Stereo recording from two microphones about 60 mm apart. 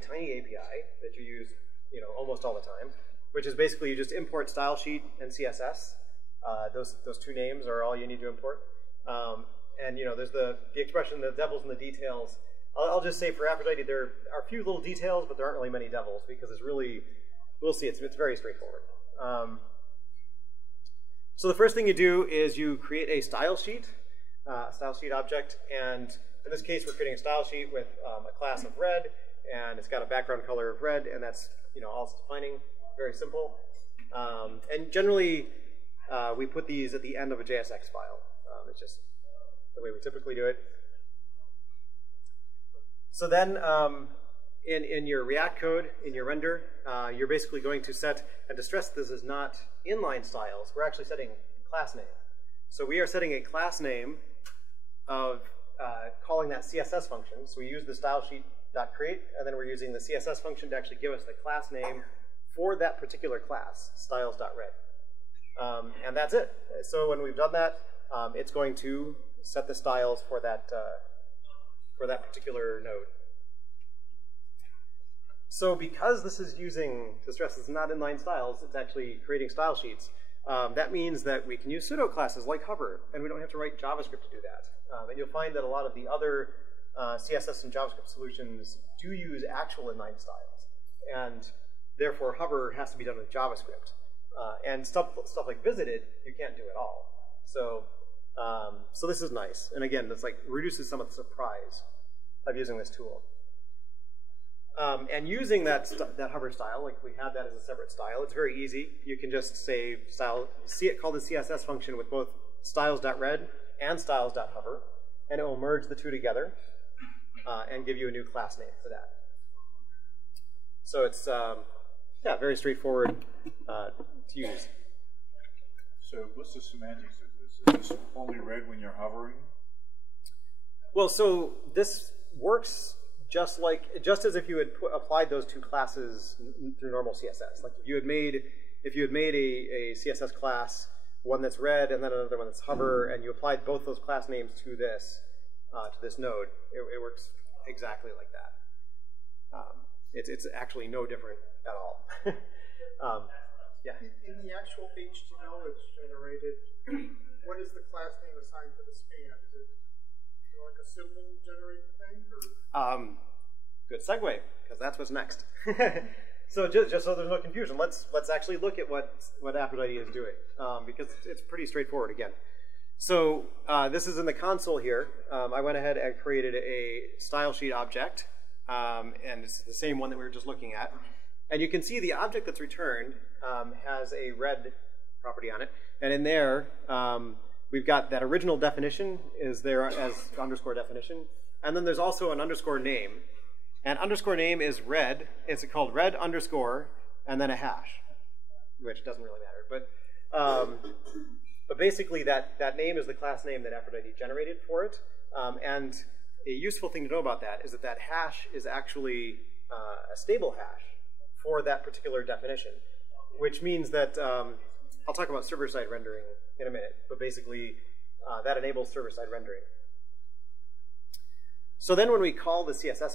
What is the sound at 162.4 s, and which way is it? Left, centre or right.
Speech, left.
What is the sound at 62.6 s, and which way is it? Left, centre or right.
Speech, left.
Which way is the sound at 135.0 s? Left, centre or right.
Left.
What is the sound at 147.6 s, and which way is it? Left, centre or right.
A man's voice, left.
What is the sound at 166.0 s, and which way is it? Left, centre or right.
Speech, left.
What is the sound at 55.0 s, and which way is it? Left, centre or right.
Speech, left.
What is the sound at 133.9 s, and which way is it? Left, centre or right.
A man's voice, left.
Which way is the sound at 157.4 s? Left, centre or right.
Right.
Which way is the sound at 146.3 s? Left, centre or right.
Centre.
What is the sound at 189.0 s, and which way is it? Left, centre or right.
A man's voice, left.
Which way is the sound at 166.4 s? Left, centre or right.
Left.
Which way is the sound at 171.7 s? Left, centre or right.
Left.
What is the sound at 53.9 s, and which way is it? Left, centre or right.
Speech, left.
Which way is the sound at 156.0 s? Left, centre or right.
Right.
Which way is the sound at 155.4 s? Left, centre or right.
Centre.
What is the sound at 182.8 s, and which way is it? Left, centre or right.
A man's voice, left.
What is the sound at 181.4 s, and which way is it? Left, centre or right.
A man's voice, left.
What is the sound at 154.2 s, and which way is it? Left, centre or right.
A man's voice, right.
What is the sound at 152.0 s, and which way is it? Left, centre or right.
A man's voice, left.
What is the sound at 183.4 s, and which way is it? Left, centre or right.
A man's voice, left.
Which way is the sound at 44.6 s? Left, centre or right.
Left.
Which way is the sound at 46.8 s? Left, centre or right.
Left.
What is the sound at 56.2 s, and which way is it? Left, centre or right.
Speech, left.